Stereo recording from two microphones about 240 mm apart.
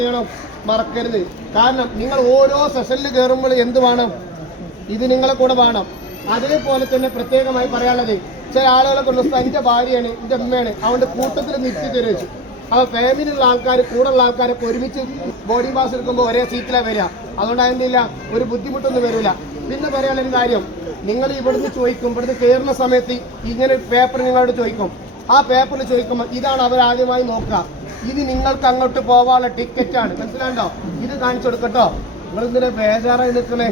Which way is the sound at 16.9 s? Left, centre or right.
Left.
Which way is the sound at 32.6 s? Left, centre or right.
Left.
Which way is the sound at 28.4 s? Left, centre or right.
Left.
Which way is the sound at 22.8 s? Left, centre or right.
Left.